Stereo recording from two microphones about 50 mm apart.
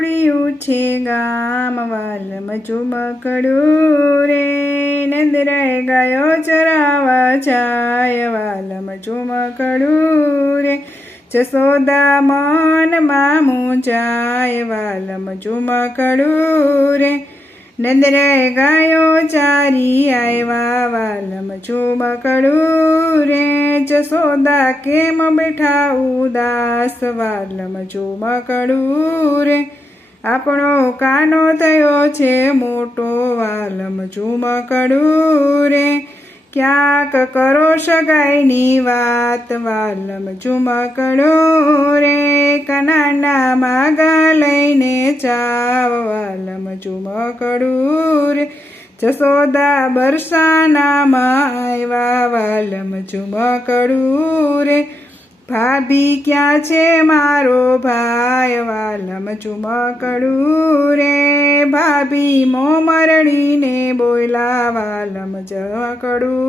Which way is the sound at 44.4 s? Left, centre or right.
Left.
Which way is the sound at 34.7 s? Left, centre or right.
Left.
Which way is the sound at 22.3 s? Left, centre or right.
Left.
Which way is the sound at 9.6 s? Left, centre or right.
Left.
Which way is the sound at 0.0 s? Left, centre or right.
Left.